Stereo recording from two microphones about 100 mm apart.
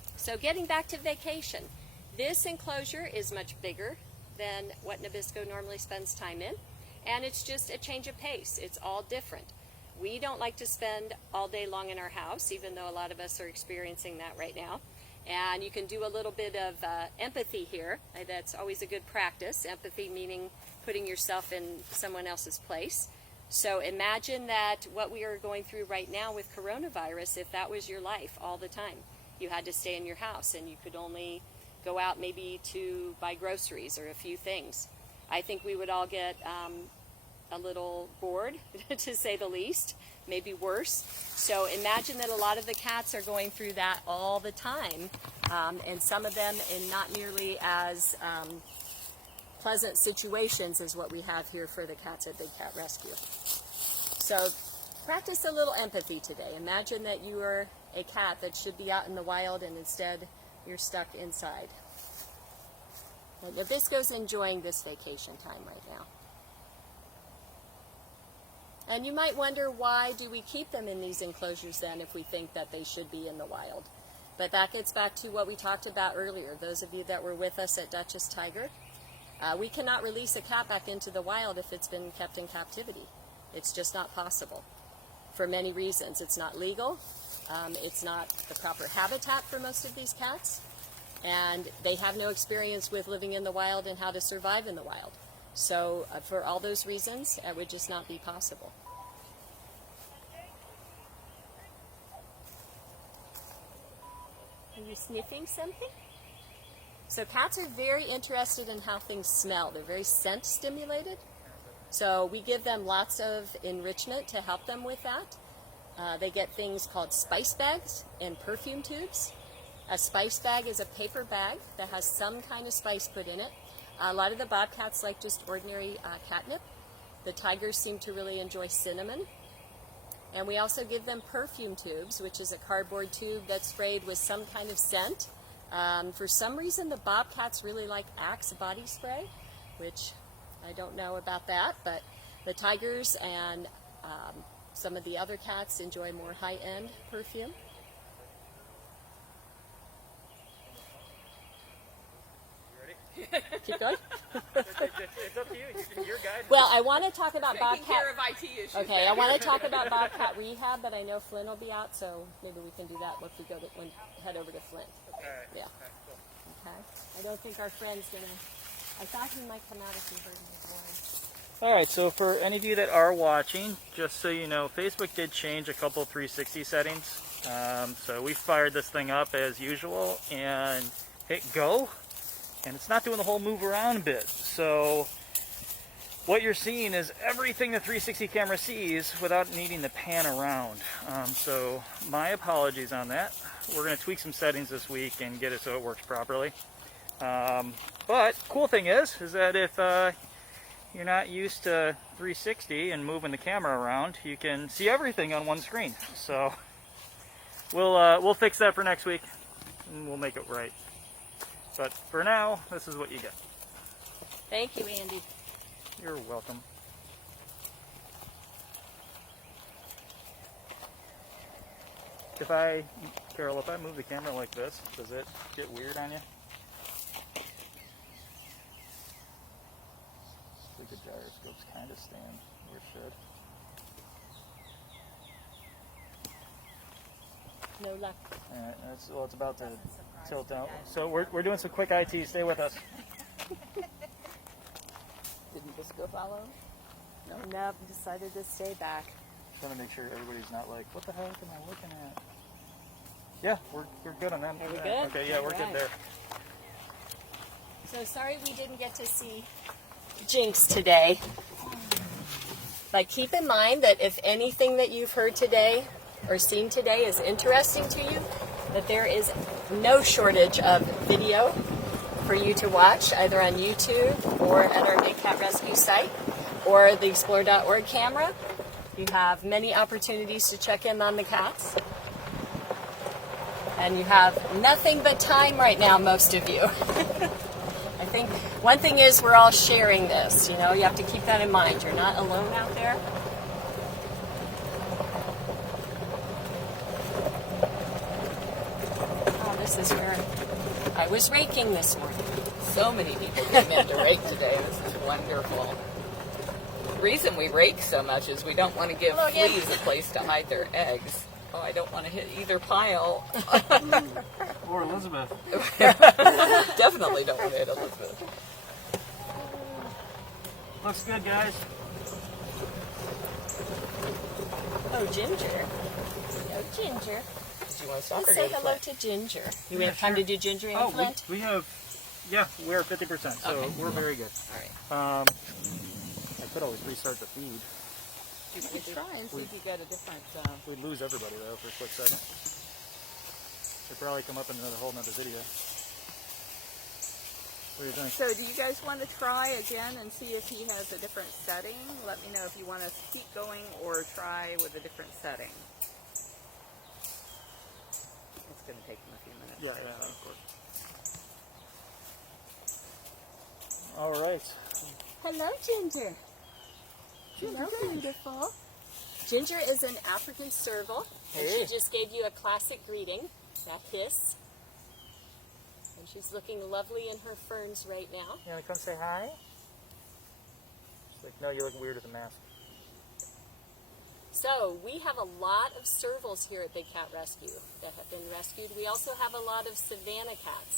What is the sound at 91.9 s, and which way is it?
Speech, 45° right (ahead or behind).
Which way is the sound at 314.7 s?
40° left (ahead or behind).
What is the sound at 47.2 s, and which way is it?
Speech, 25° right (ahead or behind).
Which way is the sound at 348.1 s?
30° left (ahead or behind).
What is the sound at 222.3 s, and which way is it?
Speech, 30° left (ahead or behind).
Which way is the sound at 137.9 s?
45° right (ahead or behind).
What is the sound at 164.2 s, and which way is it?
Speech, 45° right (ahead or behind).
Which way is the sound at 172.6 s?
25° right (ahead or behind).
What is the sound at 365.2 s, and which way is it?
Speech, 35° left (ahead or behind).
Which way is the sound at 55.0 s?
35° right (ahead or behind).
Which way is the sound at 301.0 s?
45° left (ahead or behind).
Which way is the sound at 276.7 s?
50° left (ahead or behind).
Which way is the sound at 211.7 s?
20° left (ahead or behind).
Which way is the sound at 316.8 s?
45° left (ahead or behind).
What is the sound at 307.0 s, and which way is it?
Speech, 45° left (ahead or behind).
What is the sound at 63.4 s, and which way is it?
Speech, 40° right (ahead or behind).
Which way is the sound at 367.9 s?
40° left (ahead or behind).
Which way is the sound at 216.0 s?
30° left (ahead or behind).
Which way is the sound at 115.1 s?
45° right (ahead or behind).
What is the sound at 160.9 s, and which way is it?
Speech, 45° right (ahead or behind).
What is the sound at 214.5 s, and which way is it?
Speech, 10° left (ahead or behind).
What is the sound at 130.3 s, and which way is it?
Speech, 40° right (ahead or behind).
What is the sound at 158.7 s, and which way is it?
Speech, 45° right (ahead or behind).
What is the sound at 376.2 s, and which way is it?
A woman's voice, 55° left (ahead or behind).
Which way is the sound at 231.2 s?
40° left (ahead or behind).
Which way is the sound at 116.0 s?
40° right (ahead or behind).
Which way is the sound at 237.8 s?
80° right.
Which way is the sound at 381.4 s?
35° left (ahead or behind).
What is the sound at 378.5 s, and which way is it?
Speech, 40° left (ahead or behind).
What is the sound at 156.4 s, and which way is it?
Speech, 50° right (ahead or behind).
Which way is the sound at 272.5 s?
35° left (ahead or behind).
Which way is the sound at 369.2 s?
40° left (ahead or behind).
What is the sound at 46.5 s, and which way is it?
Speech, 10° right (ahead or behind).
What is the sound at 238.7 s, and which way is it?
Speech, 45° left (ahead or behind).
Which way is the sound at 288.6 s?
30° left (ahead or behind).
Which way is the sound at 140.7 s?
40° right (ahead or behind).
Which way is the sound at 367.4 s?
40° left (ahead or behind).